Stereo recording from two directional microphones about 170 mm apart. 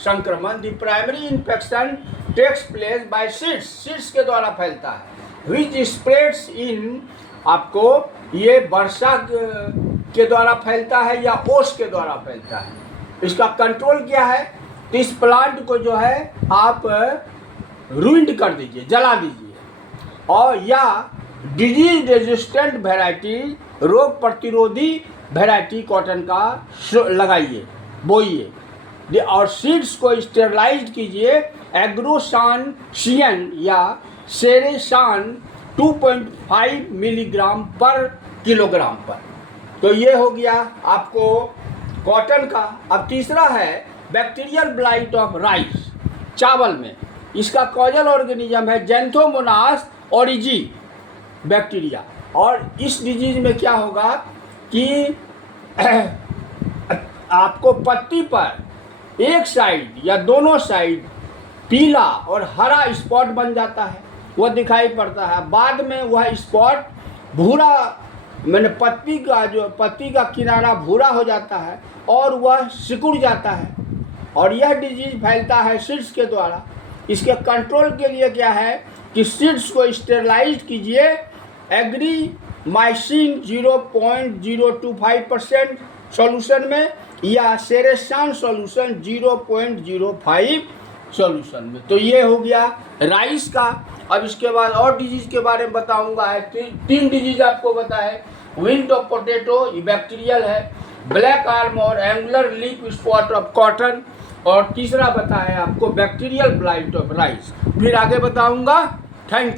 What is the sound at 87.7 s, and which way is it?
A man's voice, 45° left (ahead or behind).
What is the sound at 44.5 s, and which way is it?
A man's voice, 40° left (ahead or behind).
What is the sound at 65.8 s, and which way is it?
Speech, 40° left (ahead or behind).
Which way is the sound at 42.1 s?
50° left (ahead or behind).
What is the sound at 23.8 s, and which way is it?
Speech, 35° left (ahead or behind).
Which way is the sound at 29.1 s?
30° left (ahead or behind).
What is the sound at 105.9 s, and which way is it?
A man's voice, 15° left (ahead or behind).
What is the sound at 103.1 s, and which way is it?
A man's voice, centre (ahead or behind).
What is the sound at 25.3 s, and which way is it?
Speech, 25° left (ahead or behind).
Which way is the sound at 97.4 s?
10° left (ahead or behind).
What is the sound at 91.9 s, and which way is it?
Speech, 40° left (ahead or behind).